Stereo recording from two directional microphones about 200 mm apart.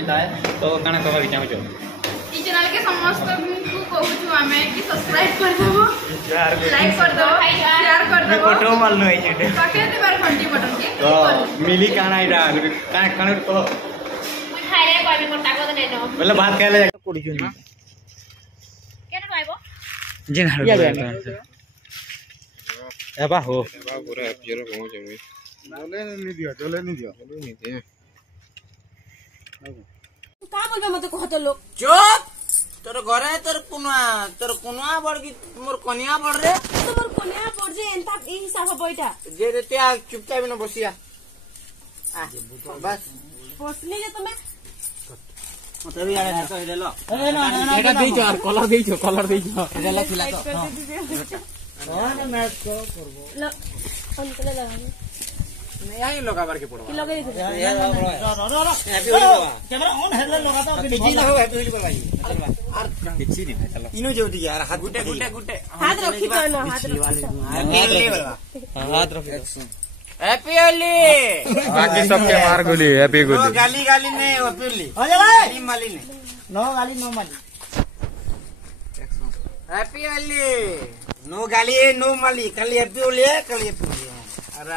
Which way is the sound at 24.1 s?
50° left (ahead or behind).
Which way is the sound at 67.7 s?
45° left (ahead or behind).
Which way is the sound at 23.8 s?
35° left (ahead or behind).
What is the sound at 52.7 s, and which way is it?
Speech, 40° left (ahead or behind).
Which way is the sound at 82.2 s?
15° left (ahead or behind).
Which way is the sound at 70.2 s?
Centre (ahead or behind).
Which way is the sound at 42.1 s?
10° left (ahead or behind).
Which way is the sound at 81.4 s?
Centre (ahead or behind).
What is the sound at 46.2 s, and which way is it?
Speech, centre (ahead or behind).